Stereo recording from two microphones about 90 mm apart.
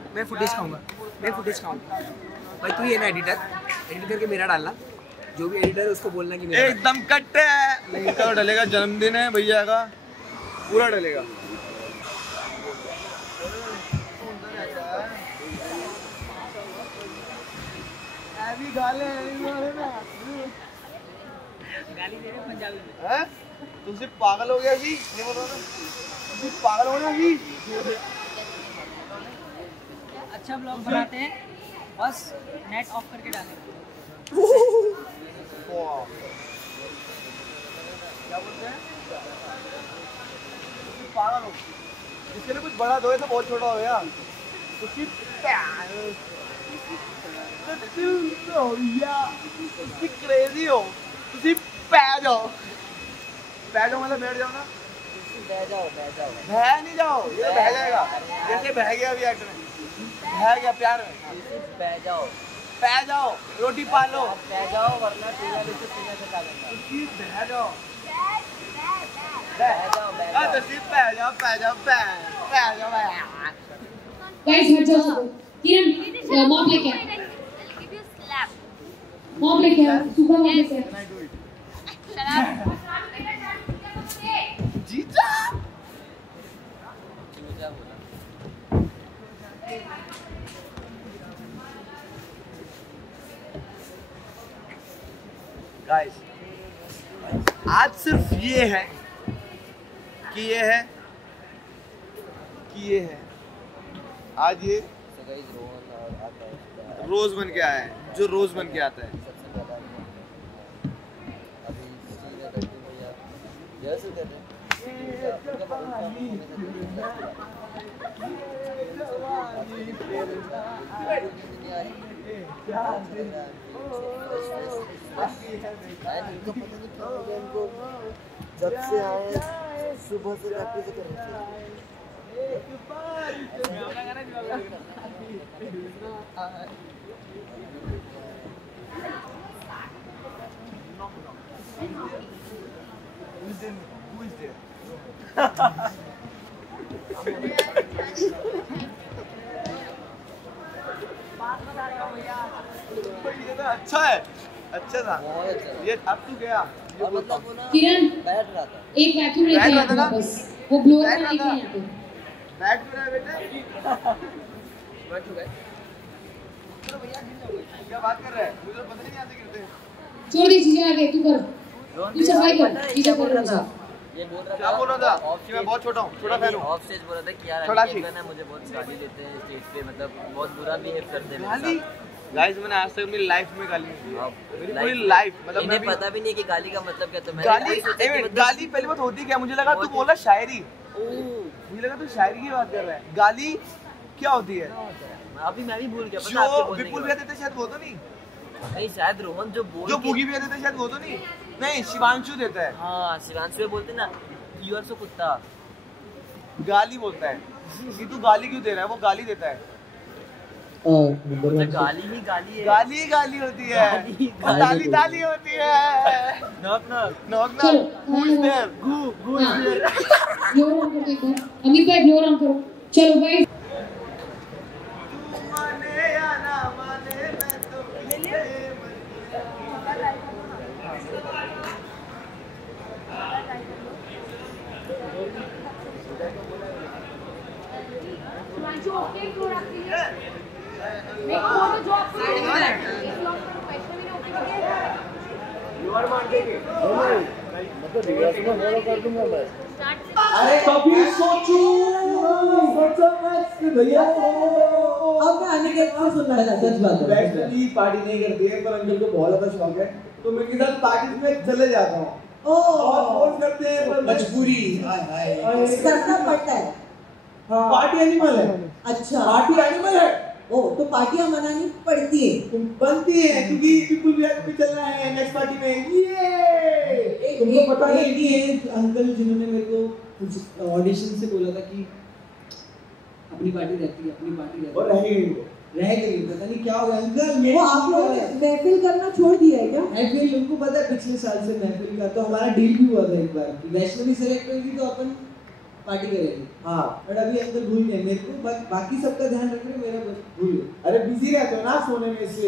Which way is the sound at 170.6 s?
25° left (ahead or behind).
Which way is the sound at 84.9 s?
Centre (ahead or behind).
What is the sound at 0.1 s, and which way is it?
Speech, 5° left (ahead or behind).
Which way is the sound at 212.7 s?
Centre (ahead or behind).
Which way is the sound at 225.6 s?
5° left (ahead or behind).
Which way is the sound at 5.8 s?
90° right.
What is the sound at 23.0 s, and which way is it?
Speech, 10° left (ahead or behind).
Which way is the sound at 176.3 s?
30° right (ahead or behind).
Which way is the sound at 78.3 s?
5° right (ahead or behind).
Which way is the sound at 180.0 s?
25° right (ahead or behind).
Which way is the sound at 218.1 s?
10° right (ahead or behind).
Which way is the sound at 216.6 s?
20° right (ahead or behind).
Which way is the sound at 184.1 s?
25° right (ahead or behind).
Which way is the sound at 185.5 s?
25° right (ahead or behind).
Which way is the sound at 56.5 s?
Centre (ahead or behind).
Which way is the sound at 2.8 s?
Centre (ahead or behind).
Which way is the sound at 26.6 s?
Centre (ahead or behind).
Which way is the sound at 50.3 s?
5° left (ahead or behind).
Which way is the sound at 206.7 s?
5° right (ahead or behind).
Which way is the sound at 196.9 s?
Centre (ahead or behind).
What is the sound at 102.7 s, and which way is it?
A man's voice, centre (ahead or behind).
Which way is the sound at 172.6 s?
25° right (ahead or behind).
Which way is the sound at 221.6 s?
Centre (ahead or behind).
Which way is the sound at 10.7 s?
30° left (ahead or behind).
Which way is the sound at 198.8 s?
20° right (ahead or behind).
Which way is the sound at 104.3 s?
15° left (ahead or behind).